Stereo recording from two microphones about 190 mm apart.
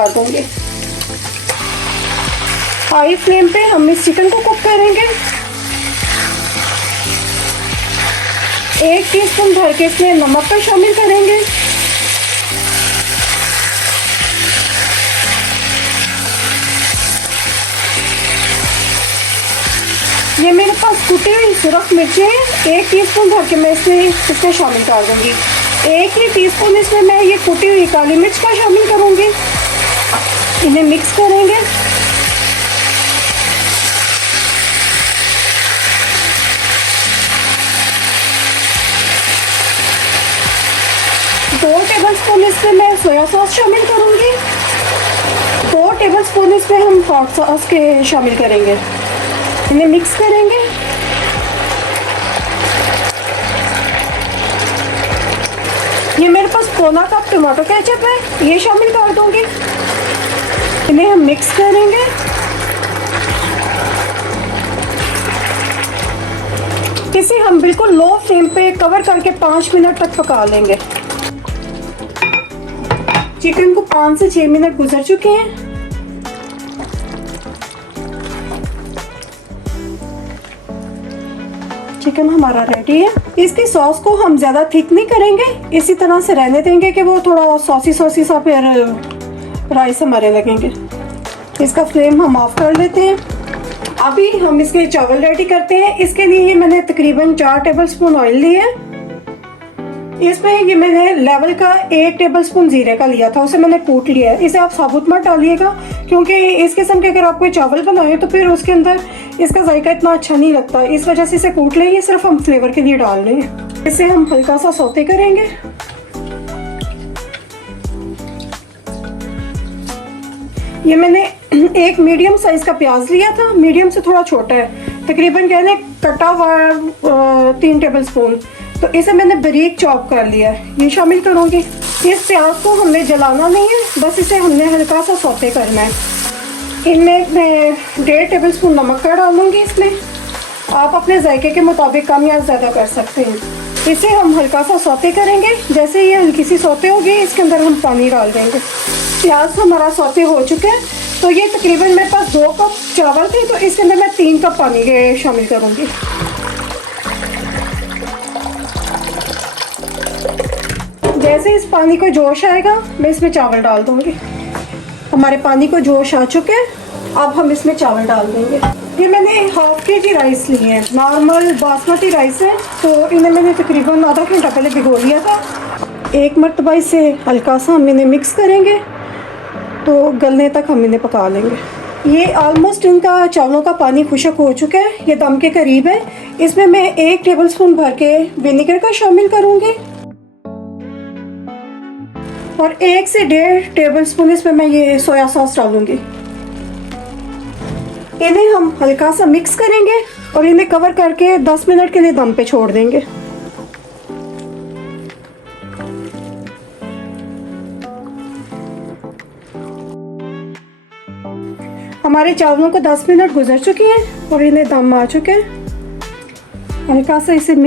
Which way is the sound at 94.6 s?
60° left (ahead or behind).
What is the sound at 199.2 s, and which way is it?
Speech, centre (ahead or behind).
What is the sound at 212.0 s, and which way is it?
A woman's voice, 55° left (ahead or behind).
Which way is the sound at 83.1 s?
Centre (ahead or behind).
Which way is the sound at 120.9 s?
55° left (ahead or behind).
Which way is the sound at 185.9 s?
Centre (ahead or behind).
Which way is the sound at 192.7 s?
Centre (ahead or behind).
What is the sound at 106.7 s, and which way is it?
A woman's voice, 50° left (ahead or behind).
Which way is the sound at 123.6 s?
55° left (ahead or behind).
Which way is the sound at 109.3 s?
50° left (ahead or behind).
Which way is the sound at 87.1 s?
Centre (ahead or behind).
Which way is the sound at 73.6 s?
55° left (ahead or behind).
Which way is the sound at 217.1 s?
55° left (ahead or behind).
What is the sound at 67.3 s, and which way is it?
Speech, 35° left (ahead or behind).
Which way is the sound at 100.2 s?
55° left (ahead or behind).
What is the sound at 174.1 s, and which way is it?
Speech, centre (ahead or behind).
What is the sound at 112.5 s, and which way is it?
A woman's voice, 50° left (ahead or behind).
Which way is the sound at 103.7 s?
50° left (ahead or behind).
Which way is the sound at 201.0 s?
Centre (ahead or behind).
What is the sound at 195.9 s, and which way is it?
Music, centre (ahead or behind).